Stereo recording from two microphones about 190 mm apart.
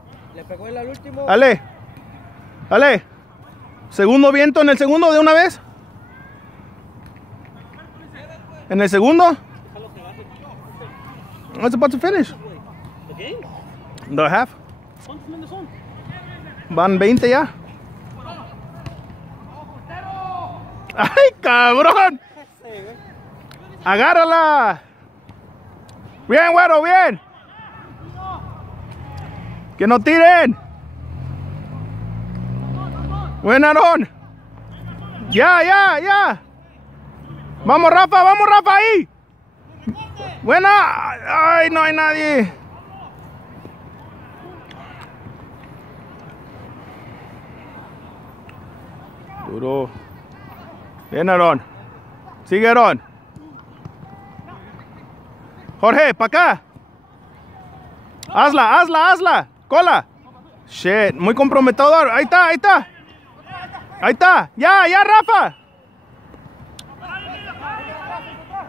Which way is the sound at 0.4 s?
50° left (ahead or behind).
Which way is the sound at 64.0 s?
Centre (ahead or behind).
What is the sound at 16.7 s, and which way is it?
Speech, centre (ahead or behind).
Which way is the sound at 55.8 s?
Centre (ahead or behind).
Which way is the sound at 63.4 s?
10° left (ahead or behind).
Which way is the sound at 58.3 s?
Centre (ahead or behind).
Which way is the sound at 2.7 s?
Centre (ahead or behind).